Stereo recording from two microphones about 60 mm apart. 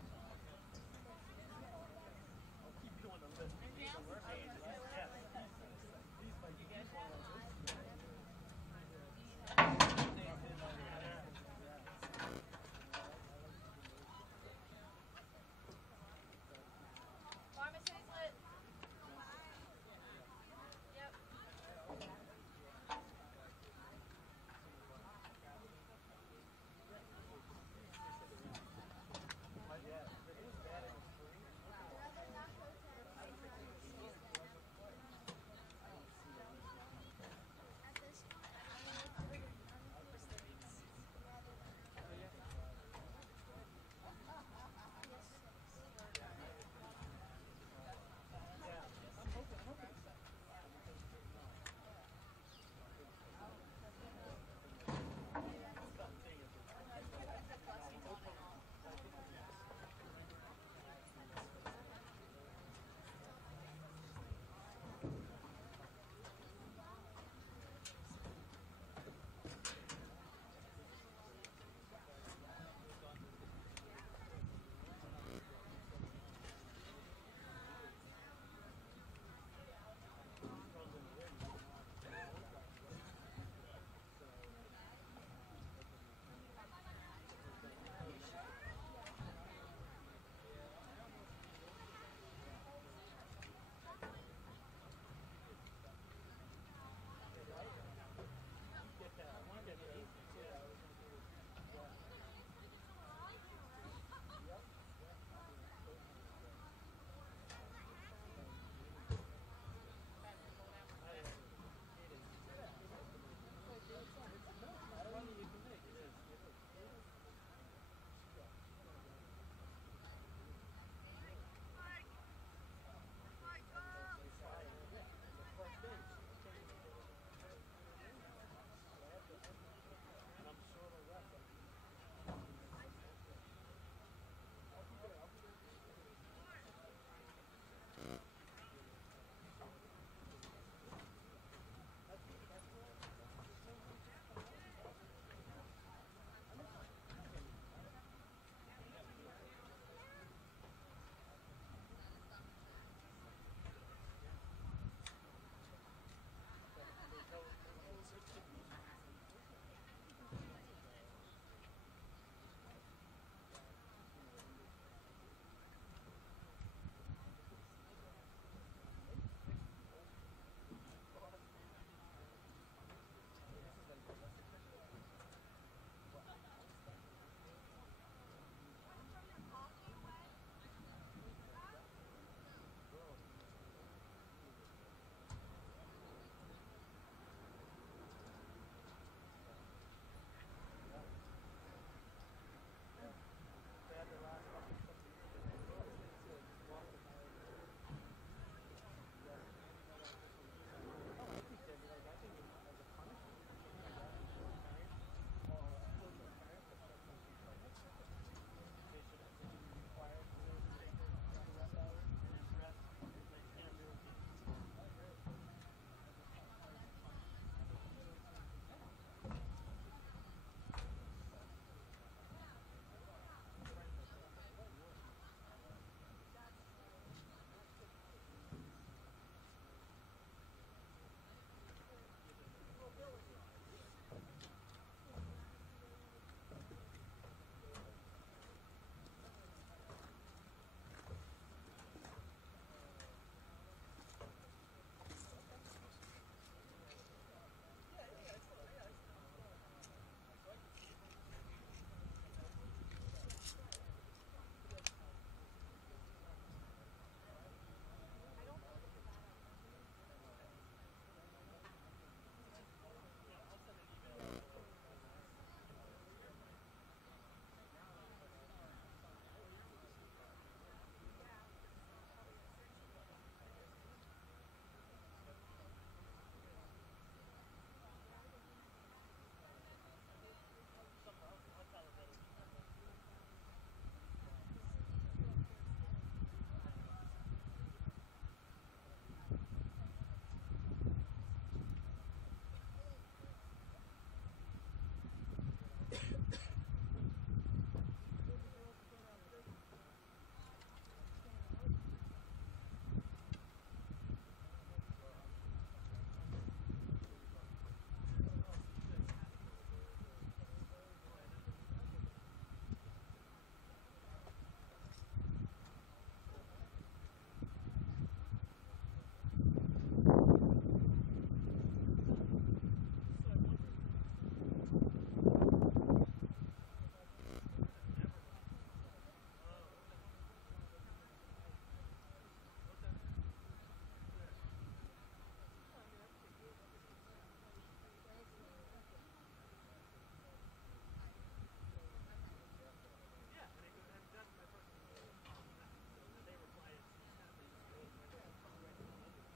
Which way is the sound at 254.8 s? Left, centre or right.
Right.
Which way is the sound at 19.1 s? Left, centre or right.
Left.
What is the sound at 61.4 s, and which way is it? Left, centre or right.
Vehicle, centre.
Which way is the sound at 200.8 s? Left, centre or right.
Centre.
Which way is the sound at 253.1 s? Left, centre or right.
Right.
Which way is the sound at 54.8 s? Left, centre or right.
Centre.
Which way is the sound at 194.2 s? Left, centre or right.
Centre.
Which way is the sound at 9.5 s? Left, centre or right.
Centre.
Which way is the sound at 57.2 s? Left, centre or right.
Right.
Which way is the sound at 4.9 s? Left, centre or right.
Left.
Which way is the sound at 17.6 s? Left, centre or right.
Centre.